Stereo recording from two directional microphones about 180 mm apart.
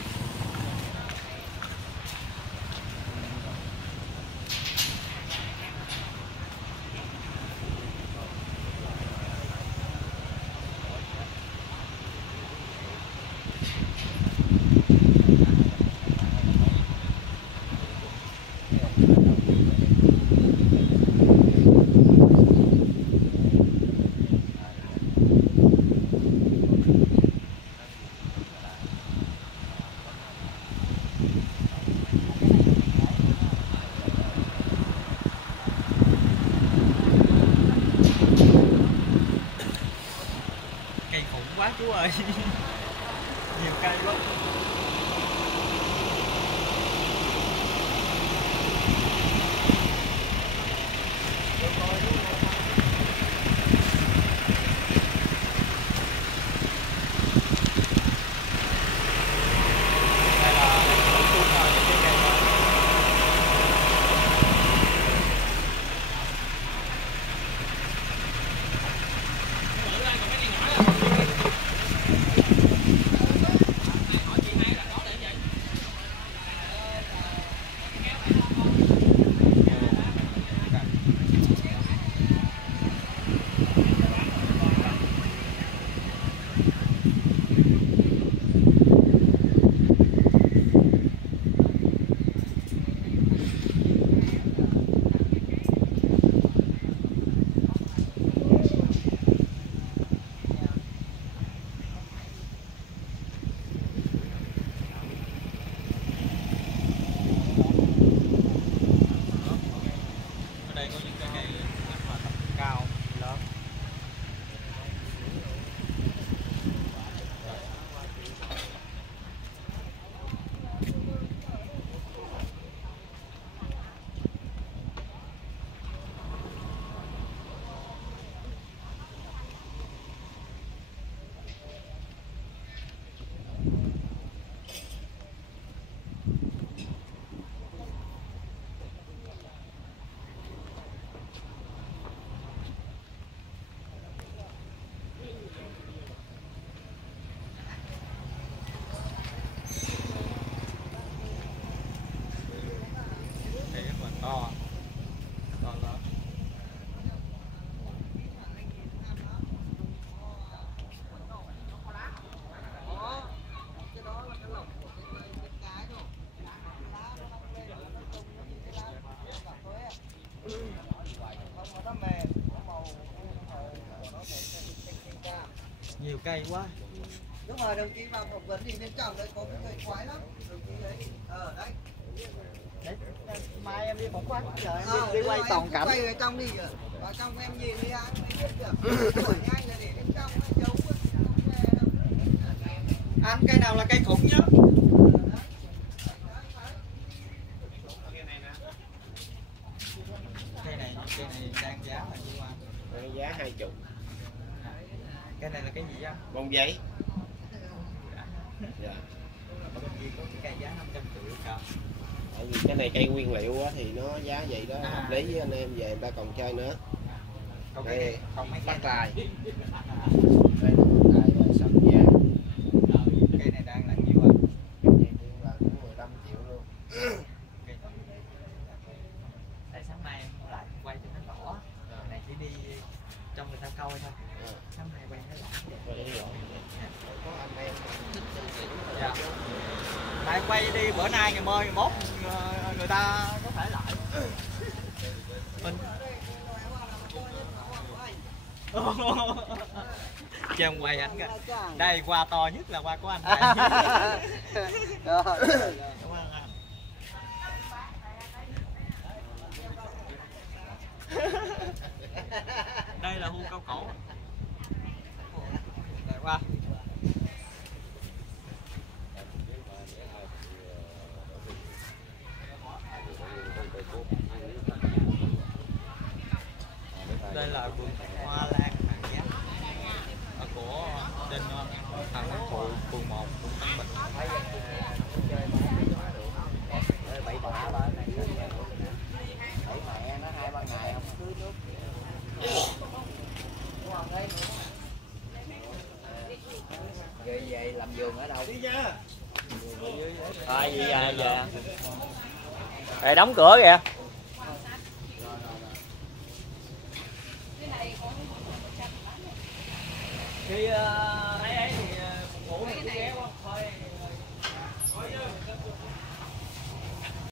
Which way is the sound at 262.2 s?
55° right (ahead or behind).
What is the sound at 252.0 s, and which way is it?
Speech, 5° right (ahead or behind).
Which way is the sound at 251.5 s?
20° left (ahead or behind).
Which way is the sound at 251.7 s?
10° left (ahead or behind).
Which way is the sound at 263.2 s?
5° right (ahead or behind).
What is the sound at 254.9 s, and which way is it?
Speech, 10° left (ahead or behind).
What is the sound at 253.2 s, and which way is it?
Speech, 10° right (ahead or behind).